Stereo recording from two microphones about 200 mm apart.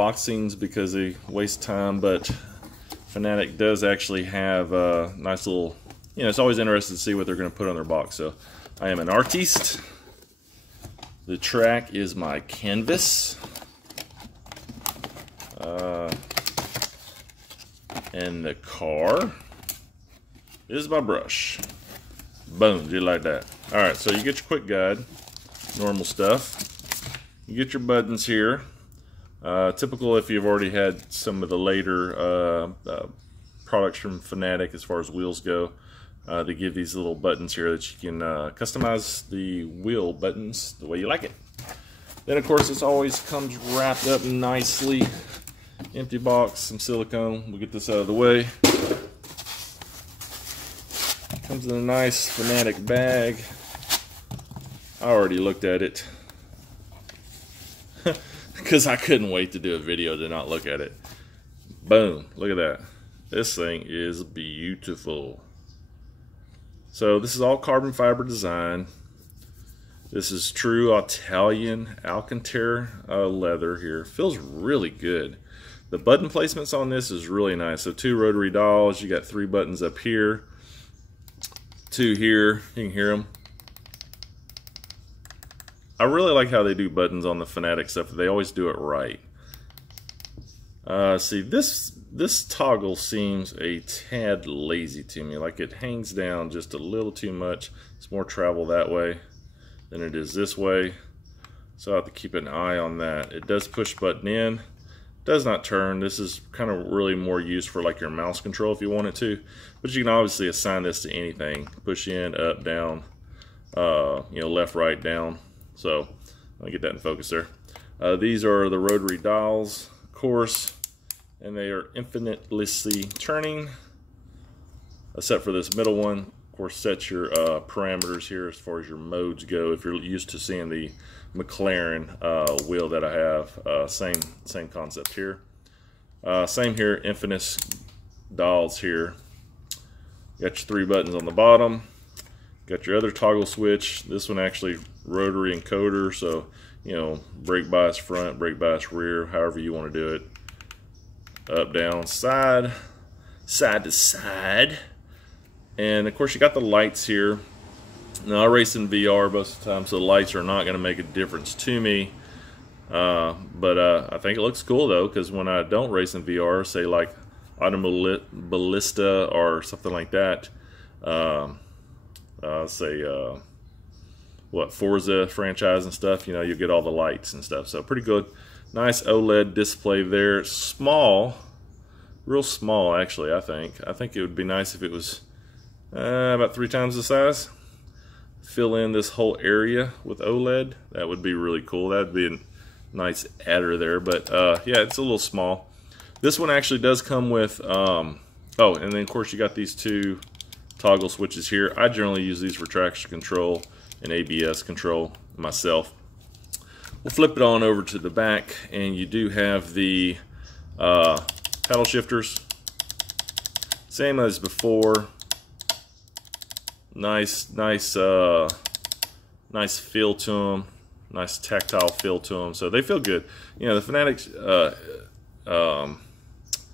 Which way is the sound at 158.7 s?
5° right (ahead or behind).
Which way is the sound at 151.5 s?
5° right (ahead or behind).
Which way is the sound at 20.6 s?
Centre (ahead or behind).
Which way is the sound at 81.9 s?
Centre (ahead or behind).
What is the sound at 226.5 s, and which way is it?
Tick-tock, centre (ahead or behind).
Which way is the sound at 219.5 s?
Centre (ahead or behind).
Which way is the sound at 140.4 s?
Centre (ahead or behind).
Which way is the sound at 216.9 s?
Centre (ahead or behind).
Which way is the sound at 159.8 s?
Centre (ahead or behind).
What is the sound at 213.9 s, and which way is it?
Speech, centre (ahead or behind).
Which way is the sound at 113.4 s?
5° right (ahead or behind).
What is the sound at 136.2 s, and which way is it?
Speech, centre (ahead or behind).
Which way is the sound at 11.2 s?
5° right (ahead or behind).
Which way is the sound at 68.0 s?
Centre (ahead or behind).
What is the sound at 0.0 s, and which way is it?
Speech, 5° right (ahead or behind).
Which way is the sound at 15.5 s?
5° right (ahead or behind).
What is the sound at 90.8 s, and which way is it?
Speech, centre (ahead or behind).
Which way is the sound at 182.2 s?
Centre (ahead or behind).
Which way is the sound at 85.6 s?
Centre (ahead or behind).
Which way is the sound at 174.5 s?
5° right (ahead or behind).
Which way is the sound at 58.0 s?
Centre (ahead or behind).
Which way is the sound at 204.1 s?
5° right (ahead or behind).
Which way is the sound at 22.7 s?
Centre (ahead or behind).